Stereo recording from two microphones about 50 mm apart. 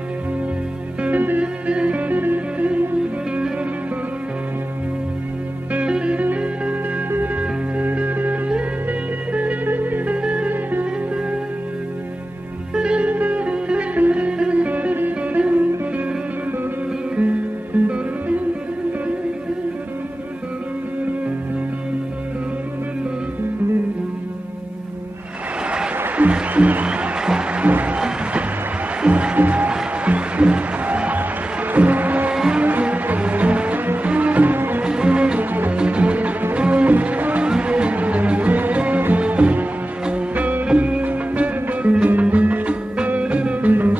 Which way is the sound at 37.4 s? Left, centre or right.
Right.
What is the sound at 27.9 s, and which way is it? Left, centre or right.
Music, centre.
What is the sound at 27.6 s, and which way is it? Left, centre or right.
Speech, right.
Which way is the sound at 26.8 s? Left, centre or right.
Centre.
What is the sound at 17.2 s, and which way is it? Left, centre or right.
Music, right.